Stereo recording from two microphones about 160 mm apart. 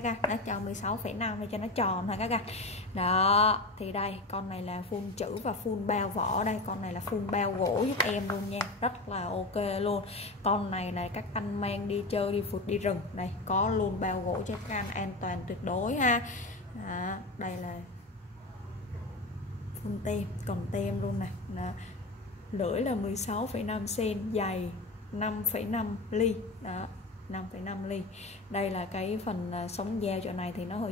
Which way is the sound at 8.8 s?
40° left (ahead or behind).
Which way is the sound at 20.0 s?
50° left (ahead or behind).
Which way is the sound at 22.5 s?
45° left (ahead or behind).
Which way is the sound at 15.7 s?
50° left (ahead or behind).